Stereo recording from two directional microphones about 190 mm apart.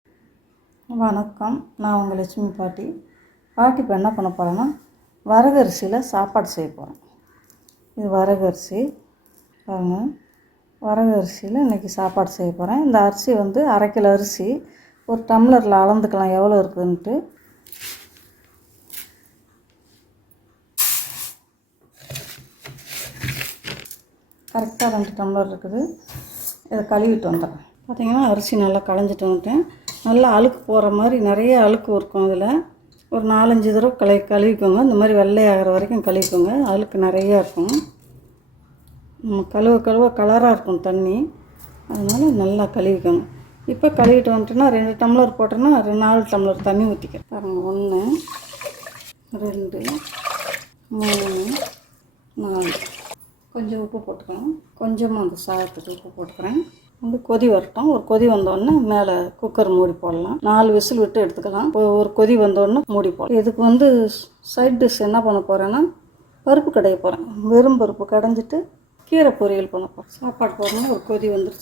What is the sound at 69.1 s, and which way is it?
Speech, 35° right (ahead or behind).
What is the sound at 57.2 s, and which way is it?
Speech, 30° right (ahead or behind).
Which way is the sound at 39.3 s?
35° right (ahead or behind).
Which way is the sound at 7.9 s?
15° right (ahead or behind).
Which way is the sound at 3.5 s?
20° right (ahead or behind).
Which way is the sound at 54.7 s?
45° right (ahead or behind).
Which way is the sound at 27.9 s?
35° right (ahead or behind).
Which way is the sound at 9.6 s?
10° right (ahead or behind).